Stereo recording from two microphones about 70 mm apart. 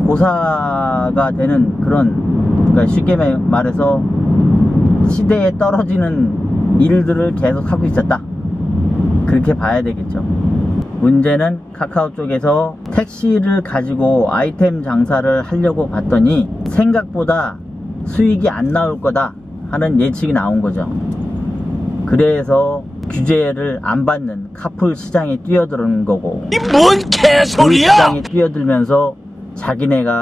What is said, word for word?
고사가 되는 그런, 그러니까 쉽게 말해서 시대에 떨어지는 일들을 계속 하고 있었다, 그렇게 봐야 되겠죠. 문제는 카카오 쪽에서 택시를 가지고 아이템 장사를 하려고 봤더니 생각보다 수익이 안 나올 거다 하는 예측이 나온 거죠. 그래서 규제를 안 받는 카풀 시장에 뛰어드는 거고, 이 뭔 개소리야! 그 시장에 뛰어들면서 자기네가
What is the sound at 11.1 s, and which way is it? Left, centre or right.
Speech, centre.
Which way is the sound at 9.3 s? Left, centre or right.
Centre.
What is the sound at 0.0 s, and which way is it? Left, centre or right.
Speech, centre.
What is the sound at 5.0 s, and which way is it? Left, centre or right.
Speech, centre.